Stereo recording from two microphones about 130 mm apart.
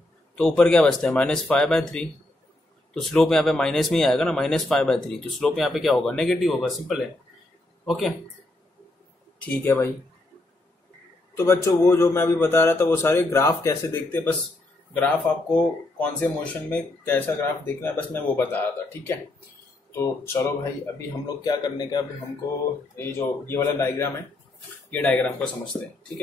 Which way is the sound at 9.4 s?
15° left (ahead or behind).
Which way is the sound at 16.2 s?
10° left (ahead or behind).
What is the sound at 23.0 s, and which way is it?
Speech, 20° left (ahead or behind).